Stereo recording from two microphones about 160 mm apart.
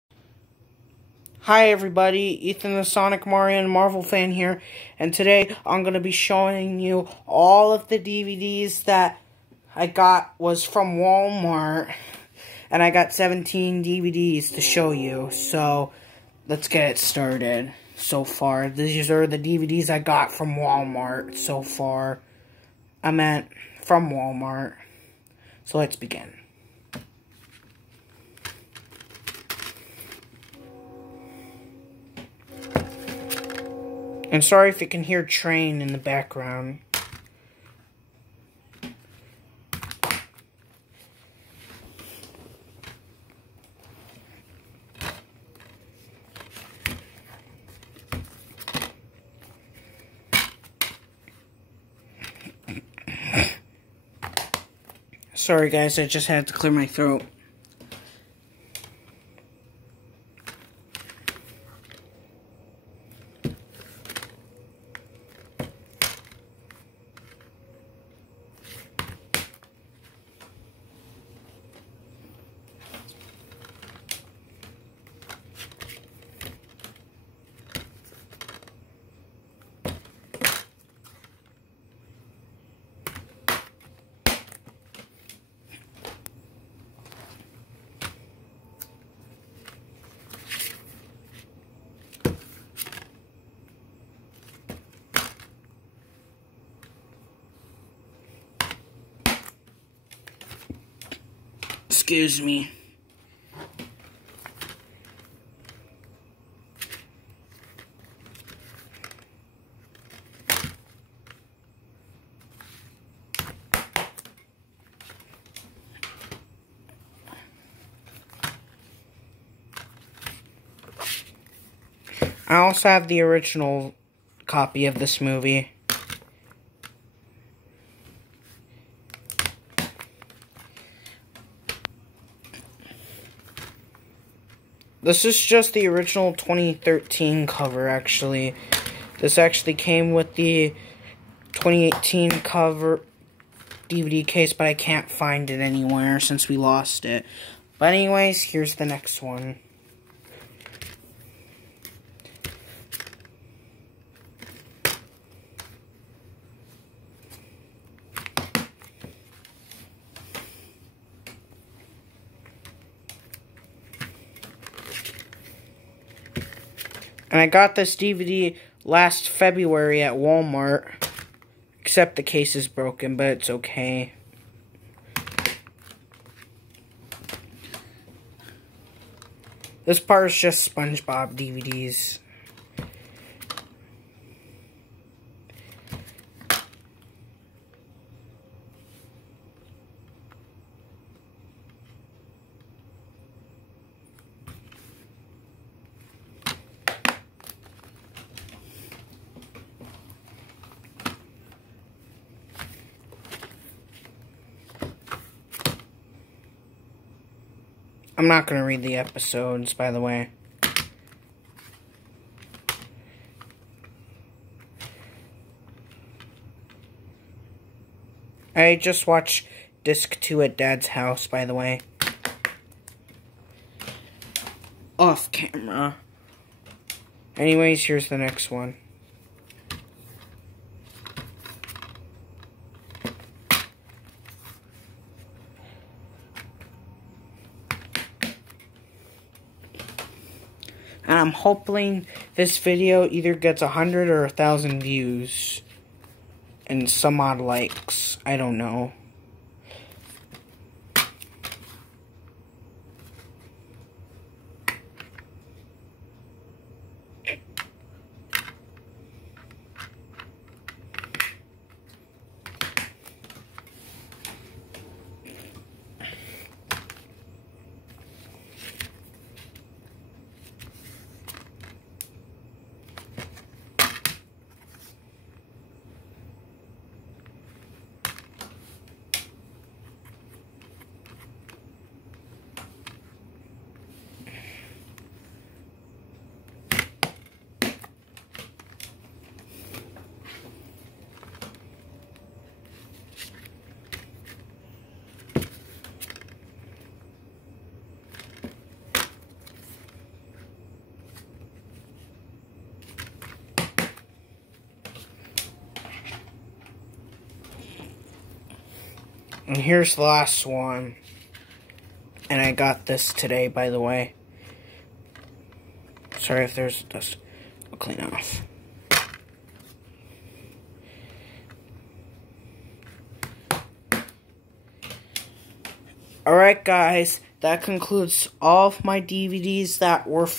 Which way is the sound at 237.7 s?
5° left (ahead or behind).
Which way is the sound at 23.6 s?
10° left (ahead or behind).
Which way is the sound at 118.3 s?
15° left (ahead or behind).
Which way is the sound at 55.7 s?
30° left (ahead or behind).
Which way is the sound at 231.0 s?
10° left (ahead or behind).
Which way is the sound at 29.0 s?
15° left (ahead or behind).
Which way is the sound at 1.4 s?
Centre (ahead or behind).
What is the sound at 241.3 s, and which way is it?
Speech, 30° left (ahead or behind).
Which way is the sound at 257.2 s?
Centre (ahead or behind).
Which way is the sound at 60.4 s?
5° left (ahead or behind).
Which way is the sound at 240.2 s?
75° left (ahead or behind).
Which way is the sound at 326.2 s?
15° left (ahead or behind).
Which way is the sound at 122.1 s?
15° left (ahead or behind).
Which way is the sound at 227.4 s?
10° left (ahead or behind).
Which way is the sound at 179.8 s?
15° left (ahead or behind).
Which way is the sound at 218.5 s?
10° left (ahead or behind).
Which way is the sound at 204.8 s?
15° left (ahead or behind).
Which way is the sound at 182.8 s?
10° left (ahead or behind).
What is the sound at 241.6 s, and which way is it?
Speech, 10° left (ahead or behind).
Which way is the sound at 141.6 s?
10° left (ahead or behind).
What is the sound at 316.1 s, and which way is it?
Speech, 10° left (ahead or behind).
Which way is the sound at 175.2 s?
Centre (ahead or behind).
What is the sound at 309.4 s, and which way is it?
Speech, 10° left (ahead or behind).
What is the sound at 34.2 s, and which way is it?
Speech, 10° left (ahead or behind).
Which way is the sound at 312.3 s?
15° left (ahead or behind).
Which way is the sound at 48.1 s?
20° left (ahead or behind).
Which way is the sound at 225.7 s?
40° left (ahead or behind).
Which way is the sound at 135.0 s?
10° left (ahead or behind).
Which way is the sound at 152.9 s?
10° left (ahead or behind).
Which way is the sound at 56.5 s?
70° left (ahead or behind).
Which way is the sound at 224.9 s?
70° left (ahead or behind).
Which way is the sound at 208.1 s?
10° left (ahead or behind).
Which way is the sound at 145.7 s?
35° left (ahead or behind).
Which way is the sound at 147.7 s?
25° left (ahead or behind).